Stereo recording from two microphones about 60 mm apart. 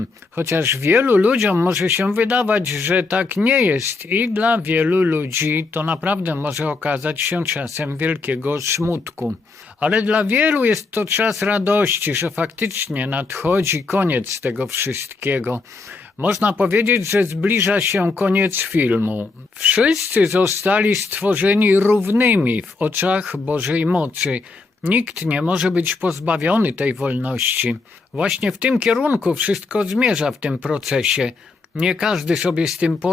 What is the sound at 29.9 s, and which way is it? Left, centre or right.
Speech, centre.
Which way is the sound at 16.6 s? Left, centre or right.
Right.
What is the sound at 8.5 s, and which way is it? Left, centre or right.
Speech, right.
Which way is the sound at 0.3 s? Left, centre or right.
Right.